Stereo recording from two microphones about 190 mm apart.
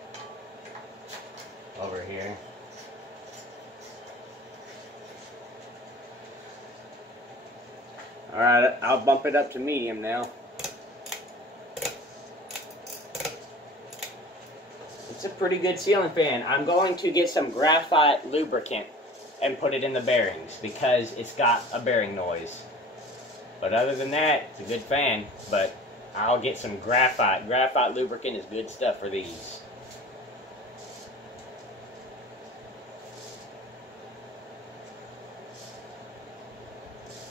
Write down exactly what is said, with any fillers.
over here. Alright, I'll bump it up to medium now. It's a pretty good ceiling fan. I'm going to get some graphite lubricant and put it in the bearings because it's got a bearing noise. But other than that, it's a good fan. But I'll get some graphite. Graphite lubricant is good stuff for these.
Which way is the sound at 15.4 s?
20° left (ahead or behind).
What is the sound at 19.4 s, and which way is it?
Speech, 35° left (ahead or behind).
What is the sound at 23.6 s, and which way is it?
Speech, 35° left (ahead or behind).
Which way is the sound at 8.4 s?
15° right (ahead or behind).